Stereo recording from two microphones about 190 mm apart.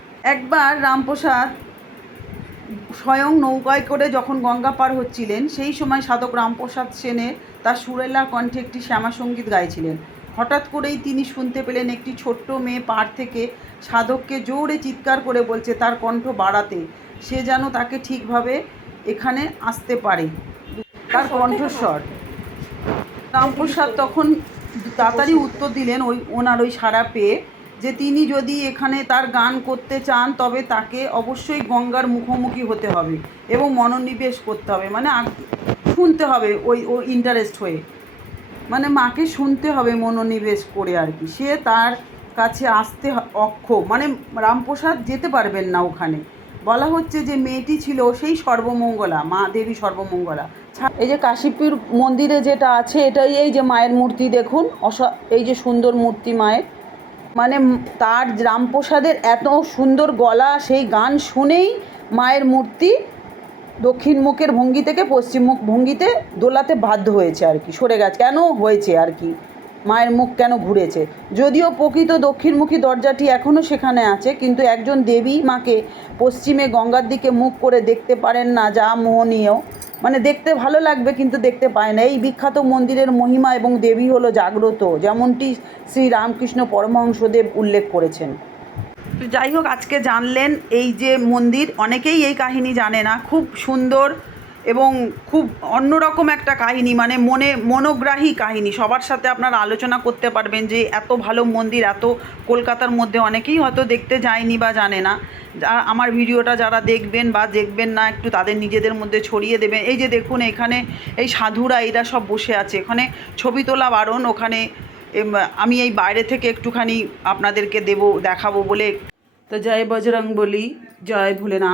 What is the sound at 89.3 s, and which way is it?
A man's voice, 5° right (ahead or behind).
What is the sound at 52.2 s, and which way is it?
A woman's voice, 25° left (ahead or behind).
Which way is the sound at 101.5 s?
5° right (ahead or behind).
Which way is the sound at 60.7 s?
15° right (ahead or behind).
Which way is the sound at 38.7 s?
10° right (ahead or behind).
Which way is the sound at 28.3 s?
35° right (ahead or behind).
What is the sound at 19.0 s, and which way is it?
Speech, 5° right (ahead or behind).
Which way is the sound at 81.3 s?
5° right (ahead or behind).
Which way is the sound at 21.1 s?
10° right (ahead or behind).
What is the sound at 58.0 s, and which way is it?
A woman's voice, 20° left (ahead or behind).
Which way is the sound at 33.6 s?
10° right (ahead or behind).